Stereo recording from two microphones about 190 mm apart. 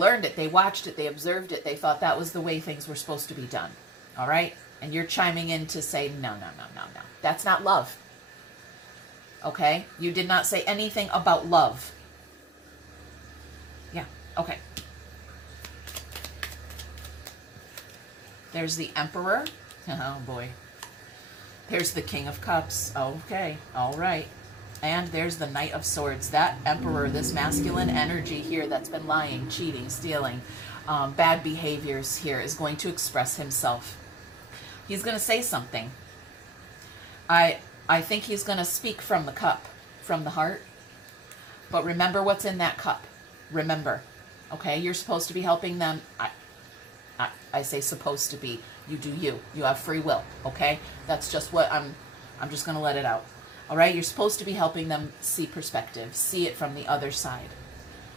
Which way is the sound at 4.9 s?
15° left (ahead or behind).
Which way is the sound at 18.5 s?
10° left (ahead or behind).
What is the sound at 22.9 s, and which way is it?
A woman's voice, 15° left (ahead or behind).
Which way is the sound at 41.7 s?
15° left (ahead or behind).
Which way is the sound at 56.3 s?
20° left (ahead or behind).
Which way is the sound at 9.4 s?
15° left (ahead or behind).